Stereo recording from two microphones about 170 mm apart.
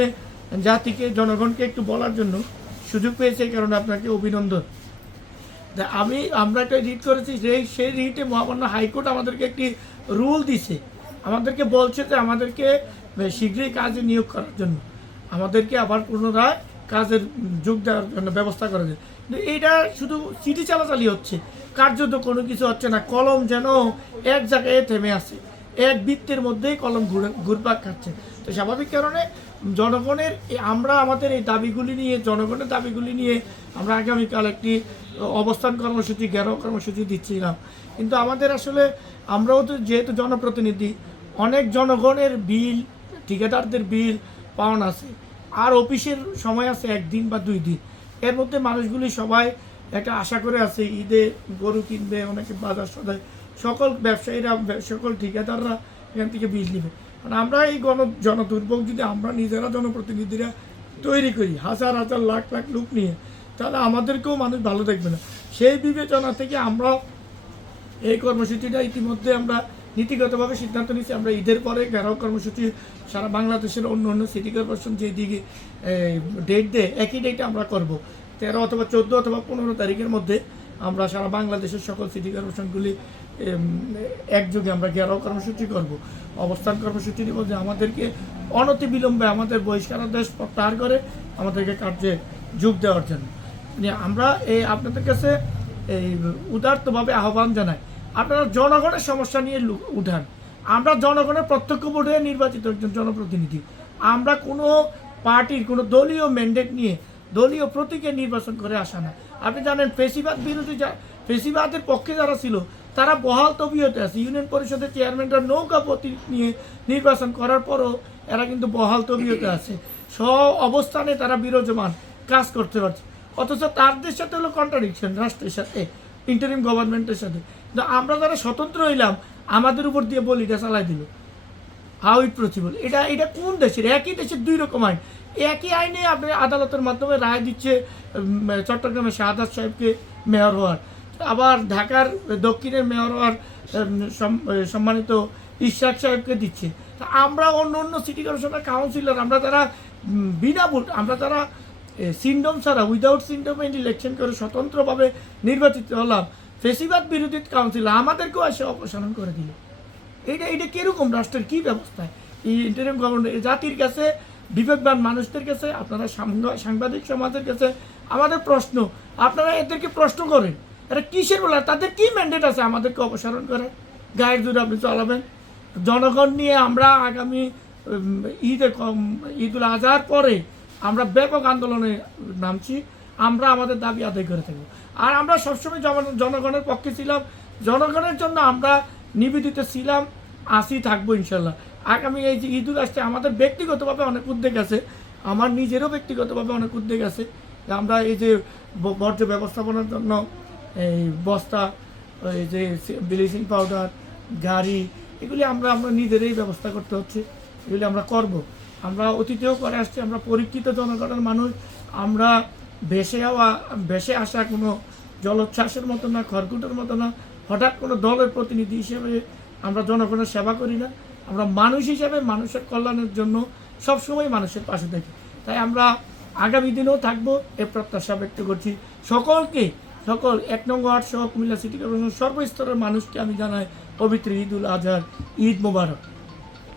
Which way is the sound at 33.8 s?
10° left (ahead or behind).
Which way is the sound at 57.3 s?
10° left (ahead or behind).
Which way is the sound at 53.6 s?
10° left (ahead or behind).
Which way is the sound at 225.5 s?
10° left (ahead or behind).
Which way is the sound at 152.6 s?
10° left (ahead or behind).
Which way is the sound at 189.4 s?
10° left (ahead or behind).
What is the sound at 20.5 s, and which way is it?
Speech, 30° left (ahead or behind).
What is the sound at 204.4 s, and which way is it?
A woman's voice, 15° left (ahead or behind).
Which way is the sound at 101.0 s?
10° left (ahead or behind).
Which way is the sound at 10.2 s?
40° left (ahead or behind).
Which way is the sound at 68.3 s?
10° left (ahead or behind).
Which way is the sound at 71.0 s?
10° left (ahead or behind).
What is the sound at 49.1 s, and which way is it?
A man's voice, 10° left (ahead or behind).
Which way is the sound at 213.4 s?
10° left (ahead or behind).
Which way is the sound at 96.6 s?
10° left (ahead or behind).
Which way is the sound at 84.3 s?
20° left (ahead or behind).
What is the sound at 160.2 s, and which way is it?
A woman's voice, 10° left (ahead or behind).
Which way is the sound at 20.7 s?
10° left (ahead or behind).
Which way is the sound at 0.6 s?
5° left (ahead or behind).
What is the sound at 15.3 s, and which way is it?
A man's voice, 10° left (ahead or behind).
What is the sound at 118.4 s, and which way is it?
A man's voice, 10° left (ahead or behind).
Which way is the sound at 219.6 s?
15° left (ahead or behind).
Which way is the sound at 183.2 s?
10° left (ahead or behind).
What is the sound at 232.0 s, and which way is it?
Speech, 10° left (ahead or behind).